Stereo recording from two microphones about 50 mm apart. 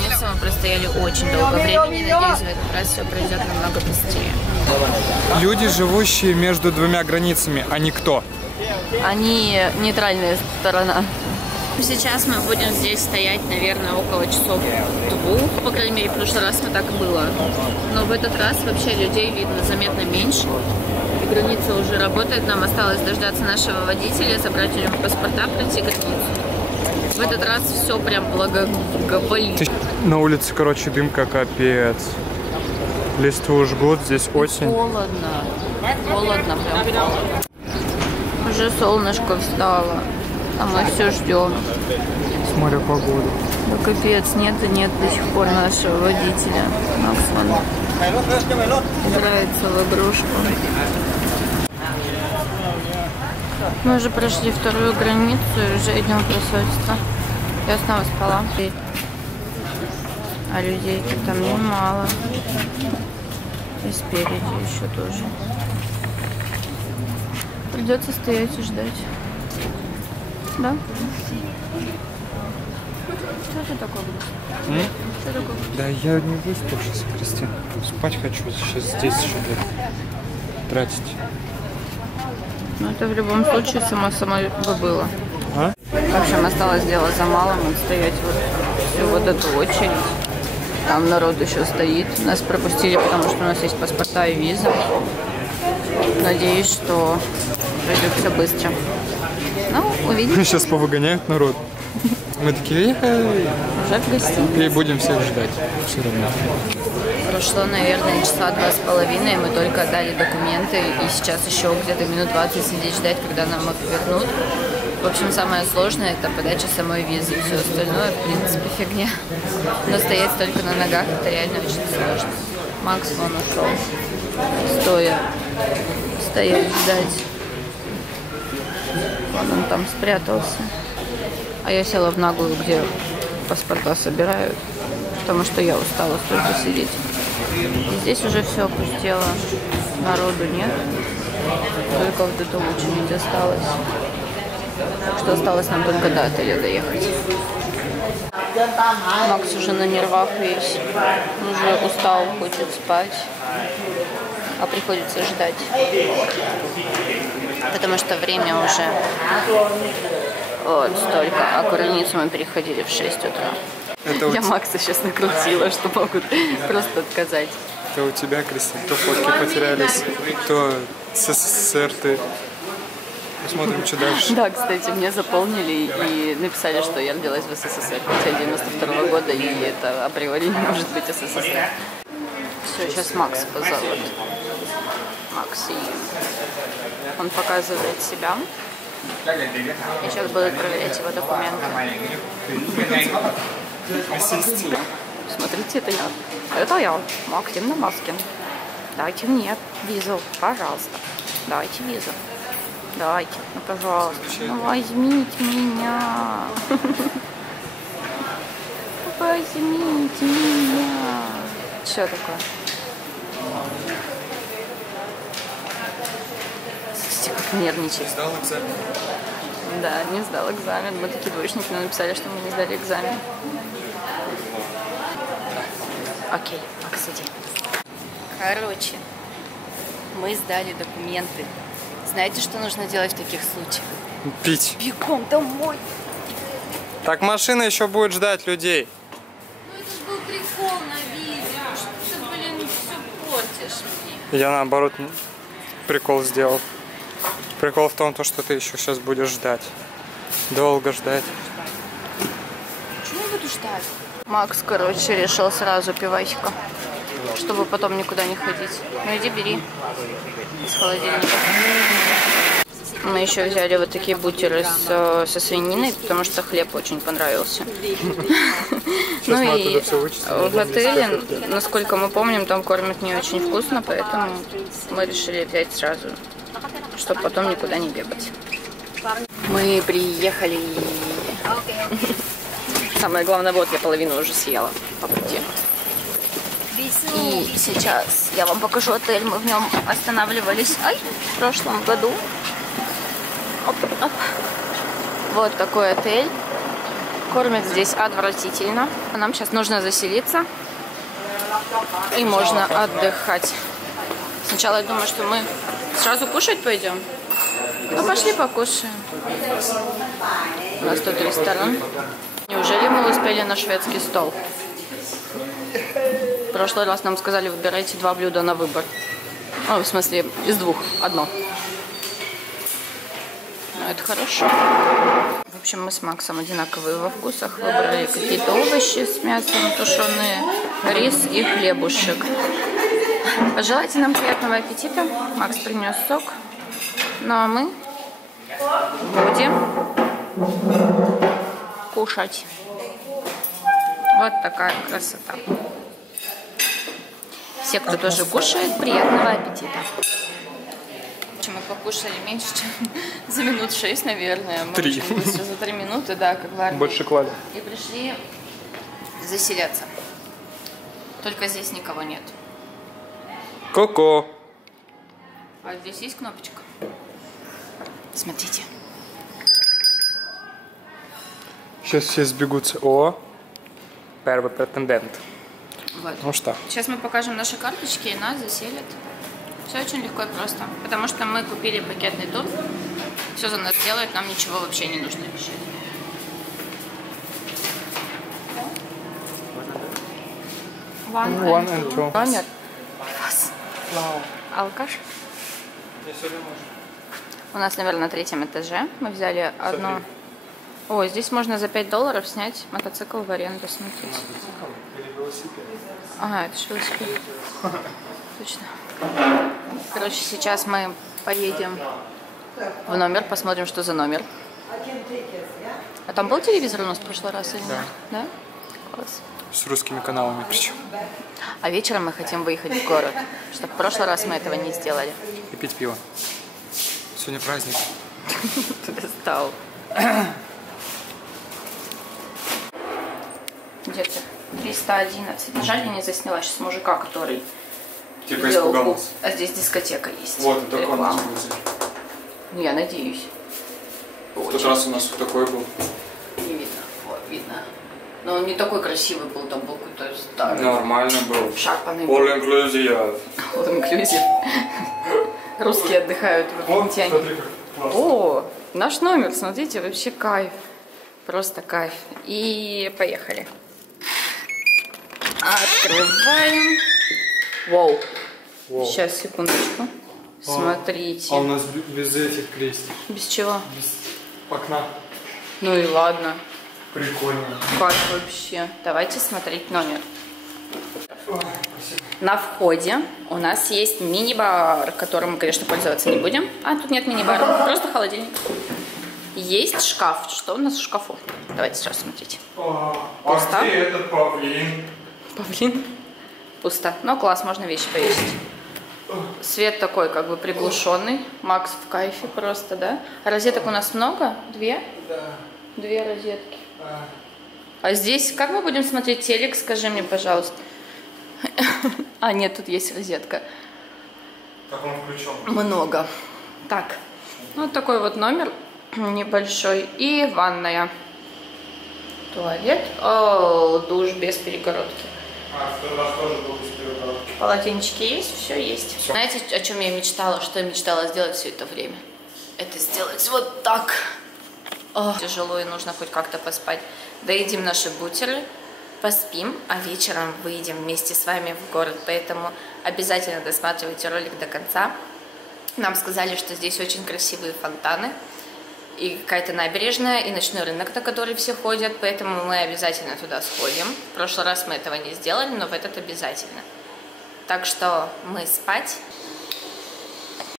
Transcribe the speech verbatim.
Мы простояли очень долго времени, надеюсь, в этот раз все пройдет намного быстрее. Люди, живущие между двумя границами, они кто? Они нейтральная сторона. Сейчас мы будем здесь стоять, наверное, около часов двух, по крайней мере, в прошлый раз мы так и было. Но в этот раз вообще людей видно заметно меньше. И граница уже работает, нам осталось дождаться нашего водителя, забрать у него паспорта, пройти границу. В этот раз все прям благополучно. На улице, короче, дымка капец. Листву жгут, здесь осень. Холодно. Холодно, прям холодно. Уже солнышко встало, а мы все ждем. Смотря погоду. Да капец, нет и нет до сих пор нашего водителя. Макс вон играется в игрушку. Мы уже прошли вторую границу и уже идем в посольство. Я снова спала. А людей-то там немало. И спереди еще тоже. Придется стоять и ждать. Да? Что ты такое будешь? Что такое? Да я не выспавшийся, Кристина. Спать хочу. Сейчас здесь еще тратить. Ну, это в любом случае само-само бы было. А? В общем, осталось дело за малым. Вот стоять вот всю вот эту очередь. Там народ еще стоит. Нас пропустили, потому что у нас есть паспорта и виза. Надеюсь, что пройдет все быстро. Ну, увидим. Сейчас повыгоняют народ. Мы такие, эй, уже в гостинице. И будем всех ждать. Все равно. Прошло, наверное, часа два с половиной, мы только отдали документы, и сейчас еще где-то минут двадцать сидеть ждать, когда нам их вернут. В общем, самое сложное – это подача самой визы, все остальное, в принципе, фигня. Но стоять только на ногах – это реально очень сложно. Макс вон ушел, стоя, стоять, ждать. Вон он там спрятался. А я села в наглую, где паспорта собирают, потому что я устала столько сидеть. И здесь уже все опустело, народу нет, только вот эта очередь осталась. Так что осталось нам только до отеля доехать. Макс уже на нервах весь, уже устал, хочет спать, а приходится ждать, потому что время уже вот столько, а границу мы переходили в шесть утра. Это я Макса сейчас накрутила, что могут просто отказать. Это у тебя, Кристина, то фотки потерялись, то СССР ты. Посмотрим, что дальше. Да, кстати, мне заполнили и написали, что я родилась в СССР, хотя девяносто второго года, и это априори не может быть СССР. Все, сейчас Макс позовут. Максим. Он показывает себя. И сейчас будут проверять его документы. Смотрите, это я. Это я, Максим Намазкин. Дайте мне визу, пожалуйста. Дайте визу. Дайте, ну пожалуйста. Ну возьмите меня. Возьмите меня. Что такое? Слушайте, как нервничает. Сдал экзамен? Да, не сдал экзамен. Мы такие двоечники, но написали, что мы не сдали экзамен. Окей, Макс, иди. Короче, мы сдали документы. Знаете, что нужно делать в таких случаях? Пить. Бегом домой. Так машина еще будет ждать людей. Ну это же был прикол на видео. Что ты, блин, все портишь мне. Я наоборот прикол сделал. Прикол в том, что ты еще сейчас будешь ждать. Долго ждать. Почему я буду ждать? Макс, короче, решил сразу пивасика, чтобы потом никуда не ходить. Ну иди бери из холодильника. Мы еще взяли вот такие бутеры с, со свининой, потому что хлеб очень понравился. Ну и в отеле, насколько мы помним, там кормят не очень вкусно, поэтому мы решили взять сразу, чтобы потом никуда не бегать. Мы приехали. Самое главное, вот я половину уже съела по пути. И сейчас я вам покажу отель. Мы в нем останавливались ай, в прошлом году. Оп, оп. Вот такой отель. Кормят здесь отвратительно. Нам сейчас нужно заселиться. И можно отдыхать. Сначала я думаю, что мы сразу кушать пойдем. Ну, пошли покушаем. У нас тут ресторан. Неужели мы успели на шведский стол? В прошлый раз нам сказали, выбирайте два блюда на выбор. Ну, в смысле, из двух. Одно. Ну, это хорошо. В общем, мы с Максом одинаковые во вкусах. Выбрали какие-то овощи с мясом, тушеные, рис и хлебушек. Пожелайте нам приятного аппетита. Макс принес сок. Ну а мы будем кушать. Вот такая красота. Все, кто тоже кушает, приятного аппетита. Мы покушали меньше, чем за минут шесть, наверное. Мы три. Быстро, за три минуты, да, как в армии. Больше клали. И пришли заселяться. Только здесь никого нет. Ко-ко. А здесь есть кнопочка? Смотрите. Сейчас все сбегутся. О, первый претендент. Вот. Ну что? Сейчас мы покажем наши карточки, и нас заселят. Все очень легко и просто. Потому что мы купили пакетный тур. Все за нас делают, нам ничего вообще не нужно решать. One, One and two. two. Нет. Wow. Алкаш. У нас, наверное, на третьем этаже. Мы взяли одно... О, здесь можно за пять долларов снять мотоцикл в аренду. Смотрите. Ага, это же велосипед. Точно. Короче, сейчас мы поедем в номер, посмотрим, что за номер. А там был телевизор у нас в прошлый раз или нет? Да. Да? Класс. С русскими каналами причем. А вечером мы хотим выехать в город, чтобы в прошлый раз мы этого не сделали. И пить пиво. Сегодня праздник. Ты достал. Где-то триста одиннадцать. Жаль, я не засняла сейчас мужика, который типа испугался. А здесь дискотека есть. Вот, это реклама. Ну, я надеюсь. В тот раз у нас вот такой был. Не видно. Вот, видно. Но он не такой красивый был, там был какой-то старый. Нормально был. Шарпанный. All inclusive. All inclusive. Русские отдыхают в Аргентине. О, наш номер, смотрите, вообще кайф. Просто кайф. И поехали. Открываем. Вау. Wow. Сейчас, секундочку. А, смотрите. А у нас без этих крестиков. Без чего? Без окна. Ну и ладно. Прикольно. Как вообще? Давайте смотреть номер. Ой, на входе у нас есть мини-бар, которым мы, конечно, пользоваться не будем. А, тут нет мини-бара, просто холодильник. Есть шкаф. Что у нас в шкафу? Давайте сейчас смотрите. А, пусто. А где этот павлин? Павлин? Пусто. Ну, класс, можно вещи повесить. Свет такой, как бы приглушенный. Макс в кайфе просто, да? А розеток у нас много? Две? Да. Две розетки. Да. А здесь, как мы будем смотреть телек, скажи мне, пожалуйста. А, нет, тут есть розетка. Так он включен. Много. Так, вот такой вот номер небольшой. И ванная. Туалет. О, душ без перегородки. А, в раз тоже был без перегородки. Полотенчики есть, все есть. Все. Знаете, о чем я мечтала? Что я мечтала сделать все это время? Это сделать вот так. О, тяжело и нужно хоть как-то поспать. Доедим наши бутеры. Поспим, а вечером выйдем вместе с вами в город, поэтому обязательно досматривайте ролик до конца. Нам сказали, что здесь очень красивые фонтаны и какая-то набережная, и ночной рынок, на который все ходят, поэтому мы обязательно туда сходим. В прошлый раз мы этого не сделали, но в этот обязательно. Так что мы спать.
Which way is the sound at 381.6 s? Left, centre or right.
Left.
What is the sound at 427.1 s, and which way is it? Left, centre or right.
Speech, centre.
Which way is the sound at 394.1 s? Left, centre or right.
Centre.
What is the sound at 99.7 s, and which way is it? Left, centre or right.
Speech, centre.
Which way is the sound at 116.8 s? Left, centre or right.
Centre.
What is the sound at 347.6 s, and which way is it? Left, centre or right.
A woman's voice, centre.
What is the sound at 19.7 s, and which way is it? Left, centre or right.
Speech, left.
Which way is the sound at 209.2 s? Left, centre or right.
Centre.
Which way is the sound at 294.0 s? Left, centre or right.
Centre.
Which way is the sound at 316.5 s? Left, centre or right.
Centre.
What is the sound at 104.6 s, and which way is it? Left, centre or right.
Speech, centre.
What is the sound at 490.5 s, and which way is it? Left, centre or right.
A woman's voice, centre.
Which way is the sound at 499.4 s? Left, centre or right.
Centre.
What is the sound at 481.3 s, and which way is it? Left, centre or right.
Speech, left.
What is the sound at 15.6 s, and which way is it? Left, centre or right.
Speech, left.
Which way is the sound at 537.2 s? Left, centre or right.
Centre.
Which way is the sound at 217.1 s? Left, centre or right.
Centre.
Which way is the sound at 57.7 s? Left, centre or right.
Centre.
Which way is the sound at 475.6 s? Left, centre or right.
Centre.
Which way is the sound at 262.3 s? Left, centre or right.
Right.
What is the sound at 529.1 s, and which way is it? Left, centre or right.
A woman's voice, centre.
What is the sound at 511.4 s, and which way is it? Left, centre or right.
Cough, centre.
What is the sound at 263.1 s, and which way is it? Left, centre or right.
Speech, centre.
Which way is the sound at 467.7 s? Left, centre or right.
Left.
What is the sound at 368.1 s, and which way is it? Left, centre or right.
Speech, centre.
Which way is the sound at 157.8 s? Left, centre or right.
Centre.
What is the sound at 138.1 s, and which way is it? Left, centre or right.
Speech, centre.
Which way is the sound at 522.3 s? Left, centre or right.
Centre.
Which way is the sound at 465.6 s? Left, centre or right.
Left.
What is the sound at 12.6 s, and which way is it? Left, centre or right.
Speech, centre.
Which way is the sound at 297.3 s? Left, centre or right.
Centre.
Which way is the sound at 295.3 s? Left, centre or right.
Centre.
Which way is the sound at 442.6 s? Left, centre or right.
Centre.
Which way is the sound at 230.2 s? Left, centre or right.
Centre.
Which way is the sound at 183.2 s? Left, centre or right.
Centre.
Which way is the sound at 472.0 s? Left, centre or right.
Left.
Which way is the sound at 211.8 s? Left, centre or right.
Centre.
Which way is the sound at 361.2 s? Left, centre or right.
Centre.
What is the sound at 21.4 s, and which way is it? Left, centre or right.
Speech, left.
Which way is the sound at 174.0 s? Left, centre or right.
Centre.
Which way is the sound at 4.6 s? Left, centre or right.
Left.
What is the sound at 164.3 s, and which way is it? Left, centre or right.
Speech, centre.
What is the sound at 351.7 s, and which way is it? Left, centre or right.
Speech, centre.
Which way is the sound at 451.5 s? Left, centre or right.
Centre.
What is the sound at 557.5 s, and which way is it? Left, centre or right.
A woman's voice, centre.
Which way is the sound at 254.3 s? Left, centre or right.
Centre.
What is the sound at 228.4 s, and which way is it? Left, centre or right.
Speech, centre.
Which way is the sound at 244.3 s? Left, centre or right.
Centre.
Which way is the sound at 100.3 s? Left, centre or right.
Centre.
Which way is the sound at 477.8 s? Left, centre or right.
Left.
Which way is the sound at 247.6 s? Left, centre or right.
Centre.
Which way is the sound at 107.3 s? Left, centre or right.
Centre.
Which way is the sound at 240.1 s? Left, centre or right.
Centre.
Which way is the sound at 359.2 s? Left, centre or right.
Centre.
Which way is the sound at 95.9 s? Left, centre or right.
Centre.